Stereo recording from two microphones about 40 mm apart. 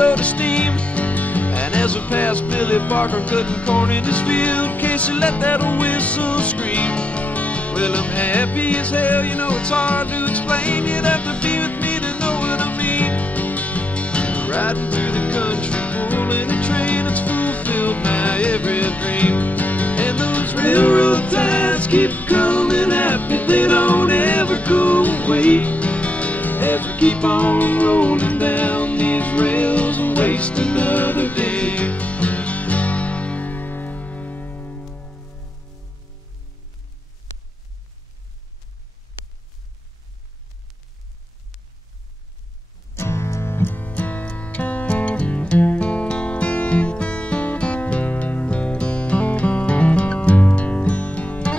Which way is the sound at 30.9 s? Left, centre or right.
Left.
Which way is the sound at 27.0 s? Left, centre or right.
Left.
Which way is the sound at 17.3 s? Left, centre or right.
Left.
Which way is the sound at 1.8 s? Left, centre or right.
Left.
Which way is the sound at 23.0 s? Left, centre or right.
Left.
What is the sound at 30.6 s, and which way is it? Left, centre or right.
Music, left.